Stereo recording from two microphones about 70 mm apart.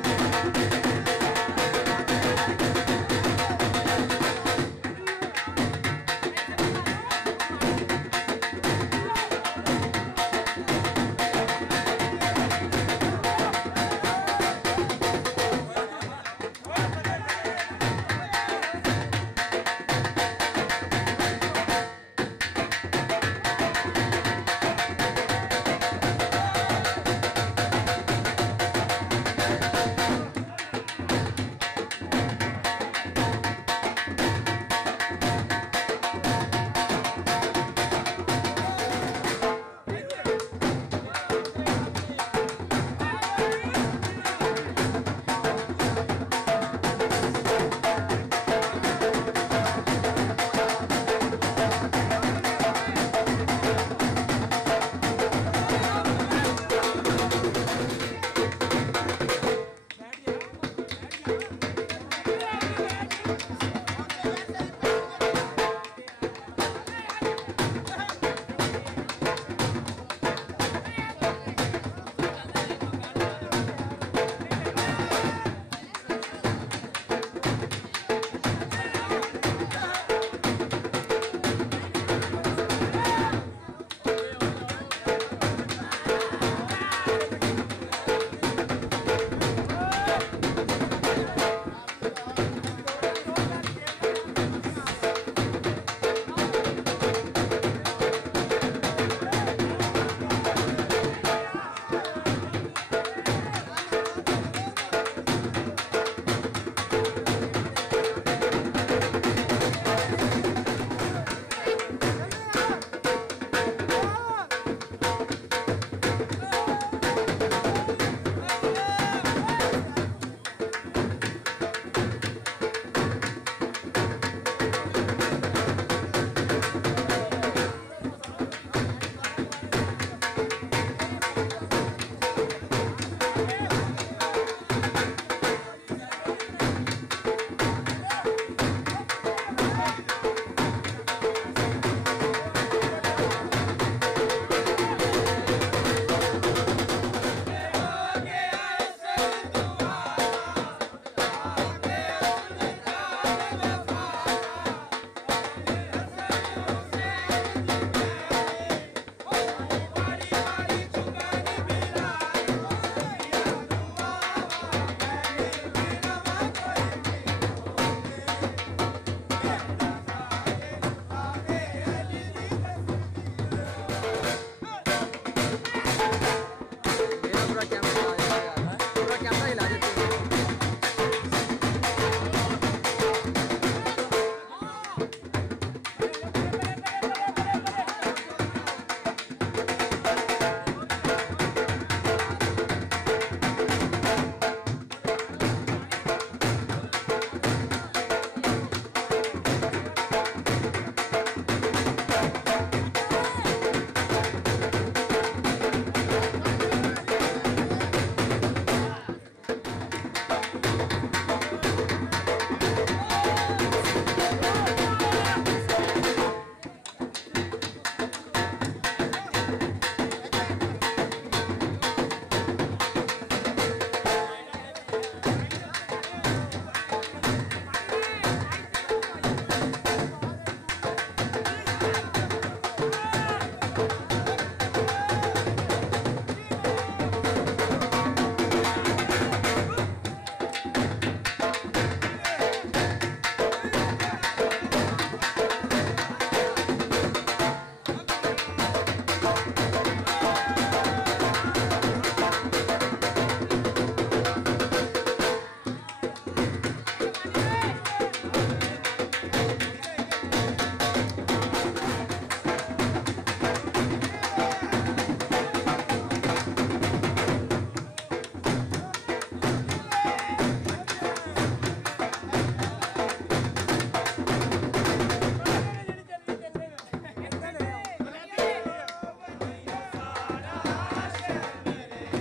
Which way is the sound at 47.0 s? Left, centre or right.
Left.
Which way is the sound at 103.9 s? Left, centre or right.
Right.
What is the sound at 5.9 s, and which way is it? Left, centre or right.
Music, right.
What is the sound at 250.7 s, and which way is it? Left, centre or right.
Music, right.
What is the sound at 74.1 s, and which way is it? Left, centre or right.
Music, centre.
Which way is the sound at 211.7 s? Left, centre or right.
Centre.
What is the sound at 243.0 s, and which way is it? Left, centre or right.
Music, centre.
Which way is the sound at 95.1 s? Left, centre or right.
Right.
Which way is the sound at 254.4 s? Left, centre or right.
Right.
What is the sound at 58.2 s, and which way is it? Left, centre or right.
Music, right.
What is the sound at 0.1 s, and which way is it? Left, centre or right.
Music, right.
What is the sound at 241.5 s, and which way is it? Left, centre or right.
Music, centre.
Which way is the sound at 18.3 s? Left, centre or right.
Centre.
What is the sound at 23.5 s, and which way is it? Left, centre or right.
Music, centre.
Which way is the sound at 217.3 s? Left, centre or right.
Right.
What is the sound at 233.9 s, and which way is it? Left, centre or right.
Music, right.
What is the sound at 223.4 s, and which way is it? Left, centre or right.
Music, right.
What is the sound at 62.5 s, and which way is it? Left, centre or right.
Music, centre.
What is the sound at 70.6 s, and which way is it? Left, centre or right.
Music, centre.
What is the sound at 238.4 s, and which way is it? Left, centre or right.
Music, centre.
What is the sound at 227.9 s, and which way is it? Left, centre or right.
Music, right.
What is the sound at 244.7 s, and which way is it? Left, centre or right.
Music, centre.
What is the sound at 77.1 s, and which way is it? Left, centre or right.
Music, right.